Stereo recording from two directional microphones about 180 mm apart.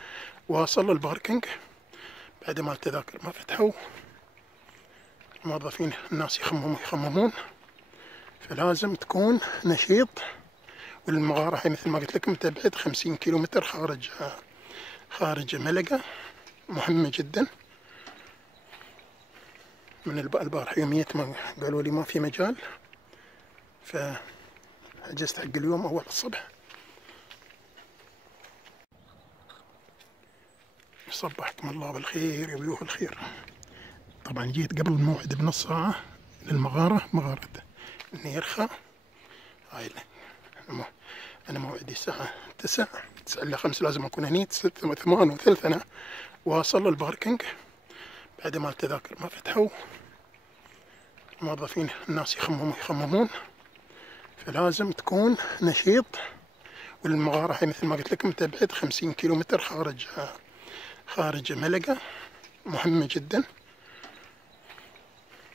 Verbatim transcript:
وصلوا الباركينج بعد ما التذاكر ما فتحوا. الموظفين الناس يخممون يخممون فلازم تكون نشيط. والمغارة هي مثل ما قلت لكم تبعد خمسين كيلو متر خارج خارج ملقا، مهمة جدا. من البارحة يومية ما قالوا لي ما في مجال، فحجزت حق اليوم أول الصبح. صبحكم الله بالخير ويوه الخير. طبعا جيت قبل الموعد بنص ساعة للمغارة، مغارة النيرخة. هاي أنا موعدي الساعة تسعة تسعة إلا خمس لازم أكون هني. ستة ثمان وثلث أنا واصل الباركينج بعد ما التذاكر ما فتحوا. الموظفين الناس يخممون يخممون فلازم تكون نشيط. والمغارة هي مثل ما قلت لكم تبعد خمسين كيلو متر خارج خارج ملقا، مهمة جدا.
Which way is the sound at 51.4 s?
5° left (ahead or behind).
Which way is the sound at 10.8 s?
Centre (ahead or behind).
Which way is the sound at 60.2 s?
5° right (ahead or behind).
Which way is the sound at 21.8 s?
15° left (ahead or behind).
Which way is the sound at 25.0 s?
20° left (ahead or behind).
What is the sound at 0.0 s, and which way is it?
Speech, 5° left (ahead or behind).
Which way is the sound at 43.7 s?
5° left (ahead or behind).